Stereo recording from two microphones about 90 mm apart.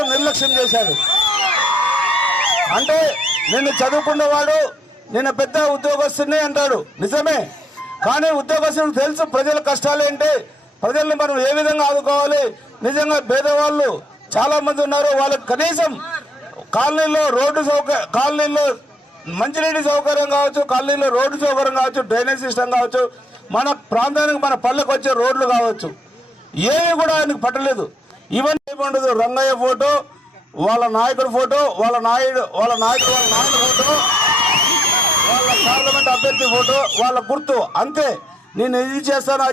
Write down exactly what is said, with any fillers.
నిర్లక్ష్యం చేశాడు. అంటే నేను చదువుకున్నవాడు, నేను పెద్ద ఉద్యోగస్తుని అంటాడు. నిజమే, కానీ ఉద్యోగస్తులకు తెలుసు ప్రజల కష్టాలు ఏంటి, ప్రజల్ని మనం ఏ విధంగా ఆదుకోవాలి. నిజంగా పేదవాళ్ళు చాలా మంది ఉన్నారు. వాళ్ళకి కనీసం కాలనీలో రోడ్డు సౌకర్యం, కాలనీలో మంచినీటి సౌకర్యం కావచ్చు, కాలనీలో రోడ్డు సౌకర్యం కావచ్చు, డ్రైనేజ్ సిస్టమ్ కావచ్చు, మన ప్రాంతానికి మన పల్లెకి వచ్చే రోడ్లు కావచ్చు, ఏవి కూడా ఆయనకు పట్టలేదు. ఇవన్నీ ఉండదు. రంగయ్య ఫోటో, వాళ్ళ నాయకుడి ఫోటో, వాళ్ళ నాయుడు వాళ్ళ నాయకుడు వాళ్ళ నాయకుడి ఫోటో, వాళ్ళ పార్లమెంట్ అభ్యర్థి ఫోటో, వాళ్ళ గుర్తు, అంతే. నేను ఇది చేస్తాను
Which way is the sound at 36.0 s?
10° right (ahead or behind).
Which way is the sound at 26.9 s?
20° left (ahead or behind).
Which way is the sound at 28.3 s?
5° right (ahead or behind).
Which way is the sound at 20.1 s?
20° left (ahead or behind).